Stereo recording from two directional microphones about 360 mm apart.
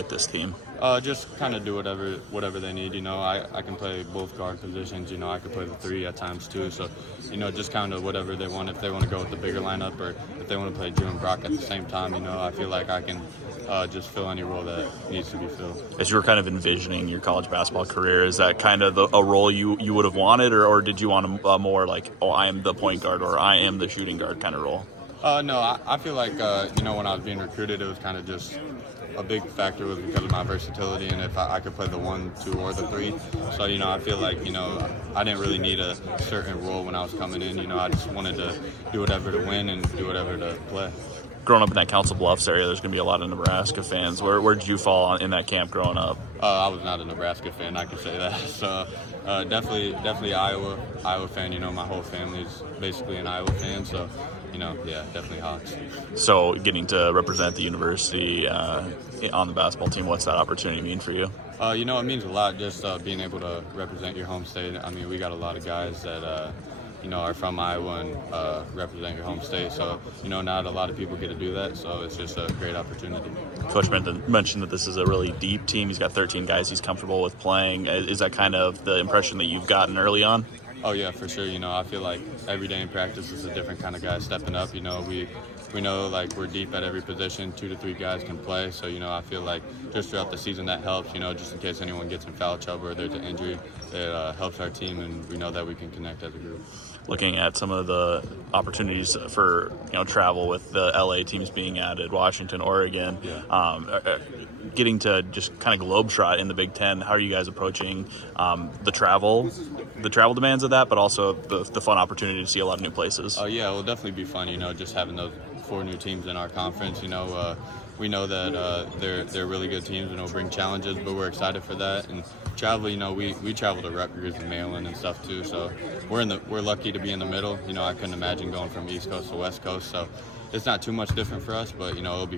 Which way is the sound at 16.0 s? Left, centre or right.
Right.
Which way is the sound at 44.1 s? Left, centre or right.
Centre.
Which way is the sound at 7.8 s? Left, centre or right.
Centre.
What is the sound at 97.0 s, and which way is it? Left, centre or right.
A man's voice, centre.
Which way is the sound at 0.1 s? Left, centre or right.
Centre.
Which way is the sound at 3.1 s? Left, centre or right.
Centre.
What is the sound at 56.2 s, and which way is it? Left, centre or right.
Speech, right.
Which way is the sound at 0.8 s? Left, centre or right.
Centre.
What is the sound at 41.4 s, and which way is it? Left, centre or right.
Speech, centre.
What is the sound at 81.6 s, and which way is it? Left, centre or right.
Speech, centre.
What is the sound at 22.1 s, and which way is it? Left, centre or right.
Speech, centre.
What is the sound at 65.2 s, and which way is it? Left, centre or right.
Speech, centre.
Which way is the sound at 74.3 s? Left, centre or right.
Right.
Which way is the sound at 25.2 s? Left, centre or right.
Centre.